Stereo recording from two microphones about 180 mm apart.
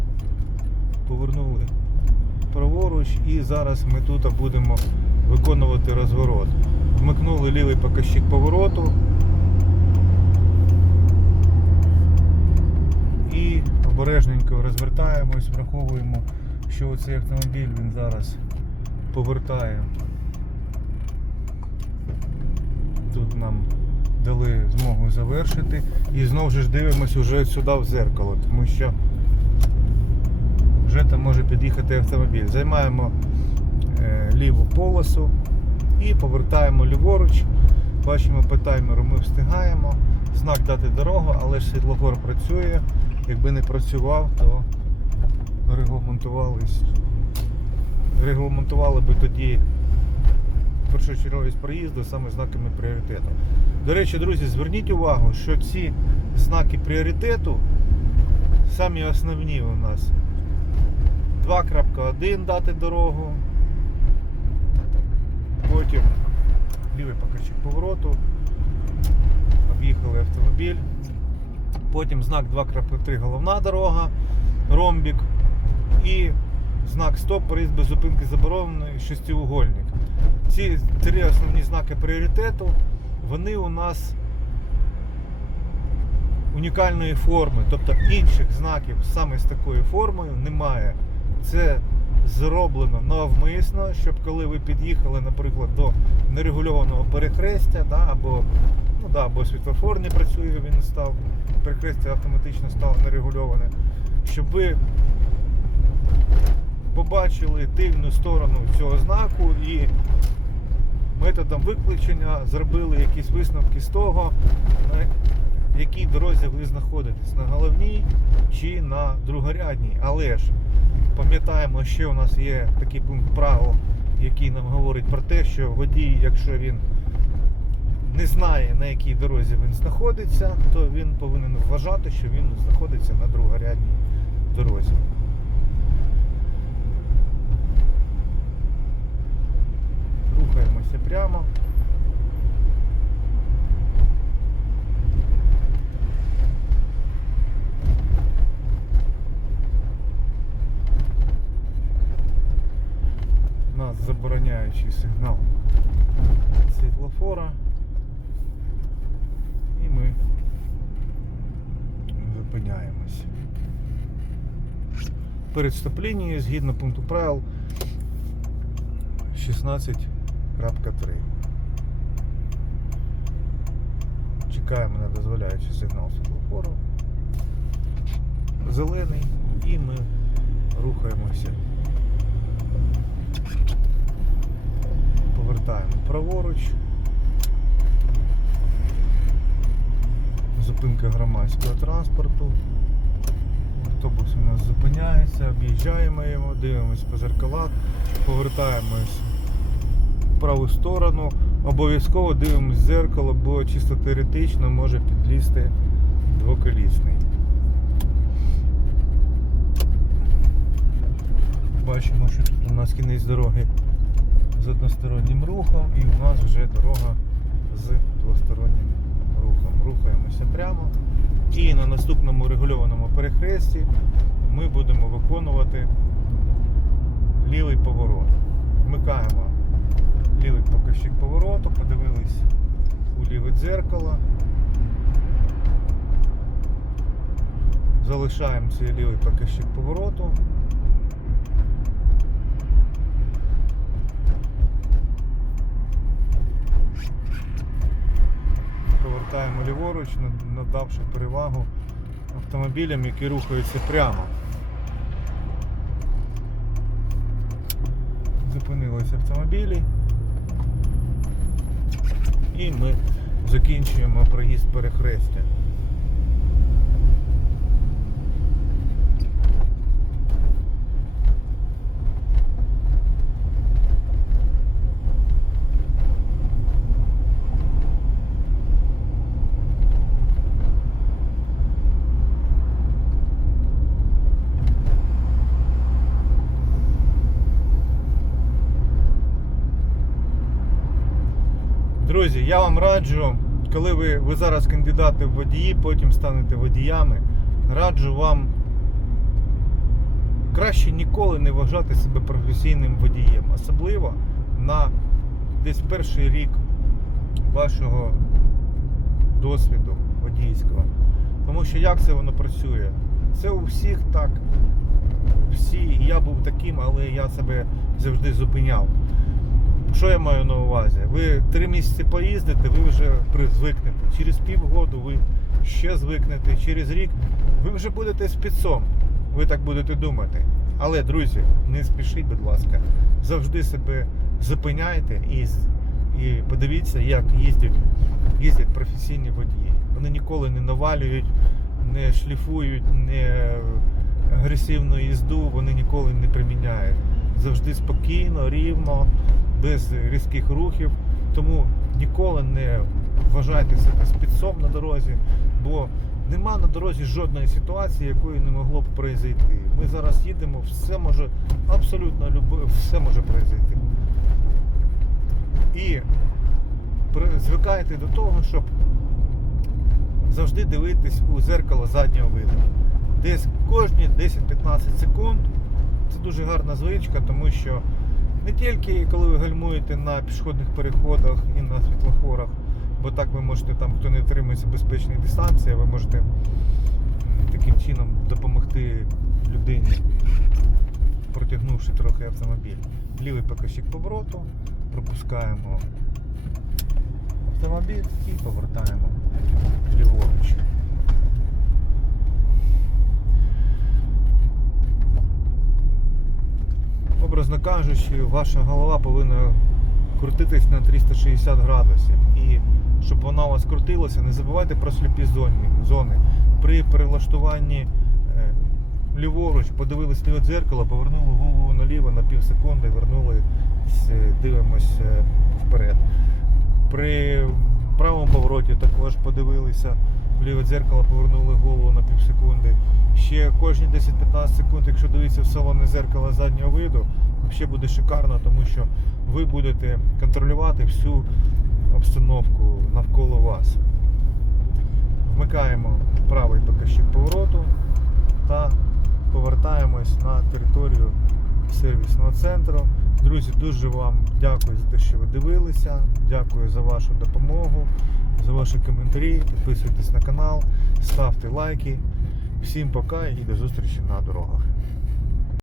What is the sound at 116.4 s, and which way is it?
Speech, 40° right (ahead or behind).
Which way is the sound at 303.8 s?
40° right (ahead or behind).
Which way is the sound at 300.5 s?
40° right (ahead or behind).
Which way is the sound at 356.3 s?
40° right (ahead or behind).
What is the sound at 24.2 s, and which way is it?
Music, 45° right (ahead or behind).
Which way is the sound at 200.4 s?
30° right (ahead or behind).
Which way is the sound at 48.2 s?
40° right (ahead or behind).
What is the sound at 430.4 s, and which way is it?
Speech, 40° right (ahead or behind).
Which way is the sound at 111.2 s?
40° right (ahead or behind).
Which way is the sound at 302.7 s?
40° right (ahead or behind).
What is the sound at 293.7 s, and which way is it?
Speech, 35° right (ahead or behind).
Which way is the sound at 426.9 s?
40° right (ahead or behind).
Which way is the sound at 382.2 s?
35° right (ahead or behind).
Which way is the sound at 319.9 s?
40° right (ahead or behind).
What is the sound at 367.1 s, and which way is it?
Speech, 40° right (ahead or behind).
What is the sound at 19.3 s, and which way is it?
Speech, 45° right (ahead or behind).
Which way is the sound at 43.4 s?
20° right (ahead or behind).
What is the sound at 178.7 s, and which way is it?
Speech, 35° right (ahead or behind).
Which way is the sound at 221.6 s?
40° right (ahead or behind).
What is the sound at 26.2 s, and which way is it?
Speech, 45° right (ahead or behind).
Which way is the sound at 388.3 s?
40° right (ahead or behind).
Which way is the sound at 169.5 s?
30° right (ahead or behind).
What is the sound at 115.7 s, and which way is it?
Speech, 40° right (ahead or behind).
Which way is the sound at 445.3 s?
35° right (ahead or behind).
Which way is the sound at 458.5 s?
35° right (ahead or behind).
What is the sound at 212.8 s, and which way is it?
Speech, 40° right (ahead or behind).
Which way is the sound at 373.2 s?
40° right (ahead or behind).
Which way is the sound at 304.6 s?
35° right (ahead or behind).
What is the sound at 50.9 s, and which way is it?
Speech, 40° right (ahead or behind).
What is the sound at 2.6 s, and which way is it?
Speech, 40° right (ahead or behind).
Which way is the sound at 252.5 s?
40° right (ahead or behind).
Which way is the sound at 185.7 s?
40° right (ahead or behind).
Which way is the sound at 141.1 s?
40° right (ahead or behind).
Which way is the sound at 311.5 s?
40° right (ahead or behind).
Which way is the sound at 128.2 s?
40° right (ahead or behind).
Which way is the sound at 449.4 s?
30° right (ahead or behind).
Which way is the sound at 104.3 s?
40° right (ahead or behind).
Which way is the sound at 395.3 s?
40° right (ahead or behind).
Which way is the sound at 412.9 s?
40° right (ahead or behind).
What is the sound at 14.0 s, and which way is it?
Speech, 40° right (ahead or behind).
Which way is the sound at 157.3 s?
40° right (ahead or behind).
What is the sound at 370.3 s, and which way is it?
Speech, 40° right (ahead or behind).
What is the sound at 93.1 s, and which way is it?
Speech, 40° right (ahead or behind).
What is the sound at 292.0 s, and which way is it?
Vehicle, 35° right (ahead or behind).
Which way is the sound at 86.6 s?
40° right (ahead or behind).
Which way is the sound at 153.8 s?
40° right (ahead or behind).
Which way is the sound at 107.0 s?
40° right (ahead or behind).